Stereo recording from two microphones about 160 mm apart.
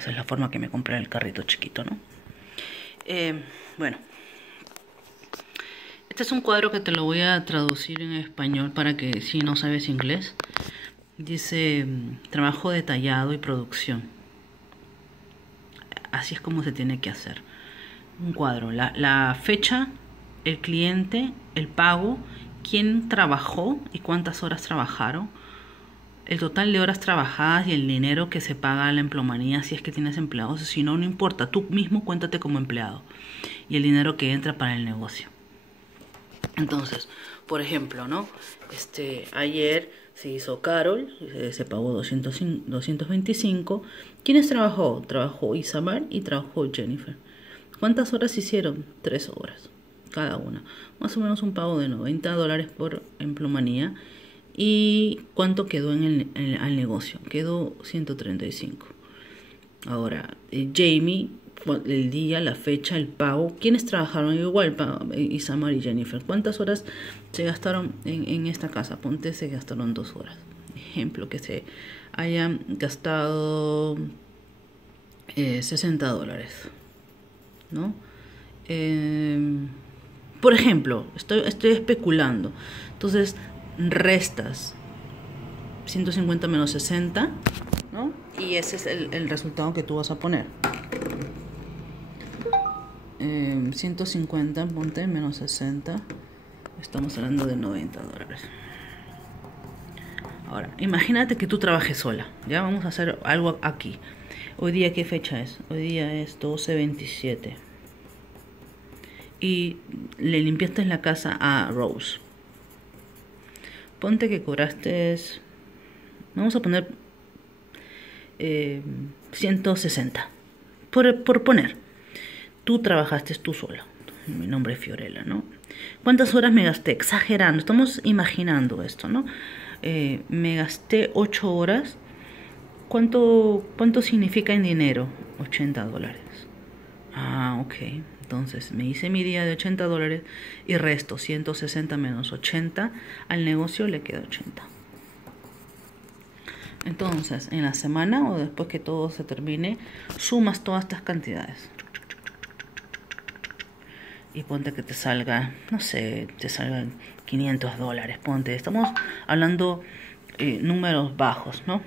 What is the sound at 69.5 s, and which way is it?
Speech, 5° right (ahead or behind).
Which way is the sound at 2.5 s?
Centre (ahead or behind).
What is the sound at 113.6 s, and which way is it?
Speech, centre (ahead or behind).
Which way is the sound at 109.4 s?
Centre (ahead or behind).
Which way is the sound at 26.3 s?
Centre (ahead or behind).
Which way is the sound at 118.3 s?
5° right (ahead or behind).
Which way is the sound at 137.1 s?
5° left (ahead or behind).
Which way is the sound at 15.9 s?
5° right (ahead or behind).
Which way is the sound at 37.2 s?
5° right (ahead or behind).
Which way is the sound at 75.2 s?
Centre (ahead or behind).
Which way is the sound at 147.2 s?
10° right (ahead or behind).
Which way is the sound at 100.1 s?
Centre (ahead or behind).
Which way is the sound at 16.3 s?
Centre (ahead or behind).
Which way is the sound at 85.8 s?
Centre (ahead or behind).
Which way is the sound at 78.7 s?
Centre (ahead or behind).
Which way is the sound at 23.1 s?
5° right (ahead or behind).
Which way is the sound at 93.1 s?
20° right (ahead or behind).